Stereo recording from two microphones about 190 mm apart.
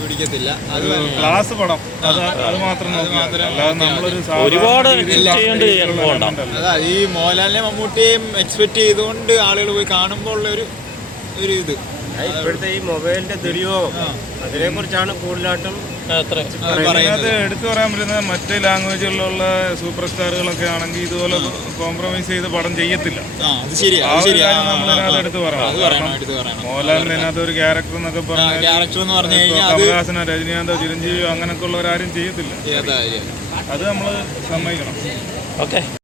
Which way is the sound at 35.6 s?
15° left (ahead or behind).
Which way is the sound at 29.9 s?
5° left (ahead or behind).